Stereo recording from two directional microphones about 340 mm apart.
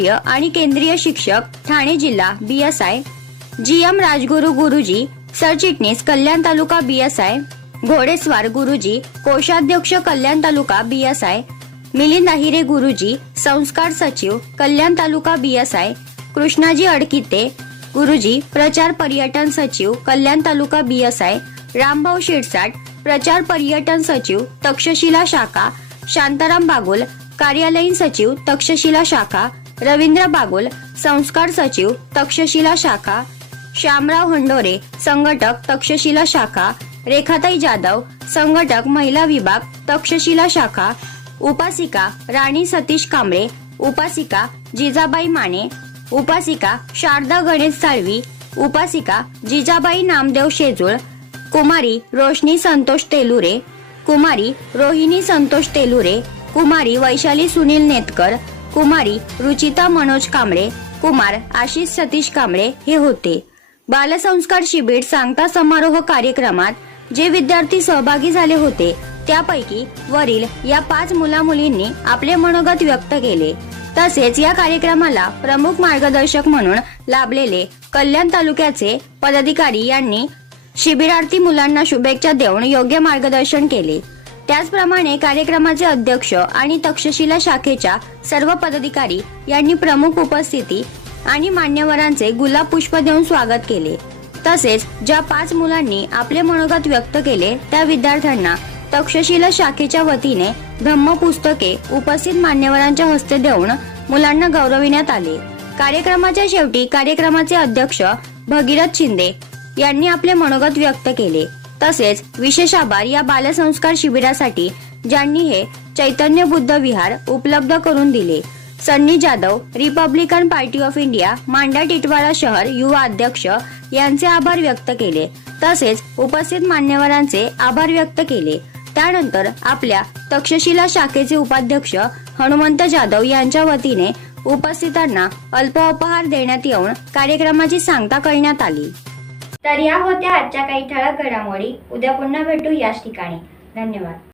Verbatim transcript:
आणि केंद्रीय शिक्षक ठाणे जिल्हा बी S I G M Rajguru गुरुजी, सरचिटणीस कल्याण तालुका बी एस आय घोडेस्वार गुरुजी, कोषाध्यक्ष कल्याण तालुका बी एस आय मिलिंद अहिरे गुरुजी, संस्कार सचिव कल्याण तालुका बी एस आय कृष्णाजी अडकिते गुरुजी, प्रचार पर्यटन सचिव कल्याण तालुका बी एस आय रामभाऊ शिरसाट, प्रचार पर्यटन सचिव तक्षशिला शाखा शांताराम बागुल, कार्यालयीन सचिव तक्षशिला शाखा रवींद्र बागुल, संस्कार सचिव तक्षशिला शाखा श्यामराव हंडोरे, संघटक तक्षशिला शाखा रेखाताई जाधव, संघटक महिला विभाग तक्षशिला शाखा उपासिका राणी सतीश कांबळे, उपासिका जिजाबाई माने, उपासिका शारदा गणेश साळवी, उपासिका जिजाबाई नामदेव शेजूळ, कुमारी रोशनी संतोष तेलुरे, कुमारी रोहिणी संतोष तेलुरे, कुमारी वैशाली सुनील नेतकर, कुमारी रुचिता मनोज कांबळे, कुमार आशिष सतीश कांबळे हे होते. बालसंस्कार शिबिर सांगता समारोह कार्यक्रमात जे विद्यार्थी सहभागी झाले होते त्यापैकी वरील या पाच मुला मुलींनी आपले मनोगत व्यक्त केले. तसेच या कार्यक्रमाला प्रमुख मार्गदर्शक म्हणून लाभलेले कल्याण तालुक्याचे पदाधिकारी यांनी शिबिरार्थी मुलांना शुभेच्छा देऊन योग्य मार्गदर्शन केले. त्याचप्रमाणे कार्यक्रमाचे अध्यक्ष आणि तक्षशिला शाखेच्या सर्व पदाधिकारी यांनी प्रमुख उपस्थिती आणि मान्यवरांचे गुलाब पुष्प देऊन स्वागत केले. तसेच ज्या पाच मुलांनी आपले मनोगत व्यक्त केले त्या विद्यार्थ्यांना तक्षशिला शाखेच्या वतीने धम्म पुस्तके उपस्थित मान्यवरांच्या हस्ते देऊन मुलांना गौरविण्यात आले. कार्यक्रमाच्या शेवटी कार्यक्रमाचे अध्यक्ष भगीरथ शिंदे यांनी आपले मनोगत व्यक्त केले. तसेच विशेष आभार या बालसंस्कार शिबिरासाठी ज्यांनी हे चैतन्य बुद्ध विहार उपलब्ध करून दिले. Sunny Jadhav, Republican party of India, मांडा टिटवाळा शहर युवा अध्यक्ष यांचे आभार व्यक्त केले. तसेच उपस्थित मान्यवरांचे आभार व्यक्त केले. त्यानंतर आपल्या तक्षशिला शाखेचे उपाध्यक्ष हनुमंत जाधव यांच्या वतीने उपस्थितांना अल्प उपहार देण्यात येऊन कार्यक्रमाची सांगता करण्यात आली. तर या होत्या आजच्या काही ठळक घडामोडी. उद्या पुन्हा भेटू याच ठिकाणी. धन्यवाद.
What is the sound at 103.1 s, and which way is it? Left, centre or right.
Speech, left.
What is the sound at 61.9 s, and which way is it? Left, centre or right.
Speech, left.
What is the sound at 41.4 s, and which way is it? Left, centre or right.
A woman's voice, left.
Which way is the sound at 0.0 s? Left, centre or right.
Left.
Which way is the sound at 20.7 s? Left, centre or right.
Left.